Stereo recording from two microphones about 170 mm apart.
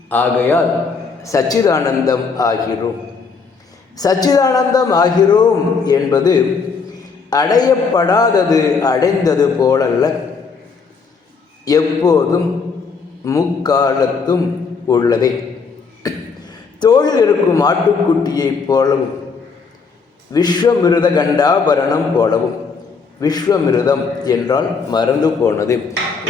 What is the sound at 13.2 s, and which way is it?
A man's voice, 20° left (ahead or behind).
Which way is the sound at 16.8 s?
25° left (ahead or behind).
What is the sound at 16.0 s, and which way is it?
Beatboxing, 20° left (ahead or behind).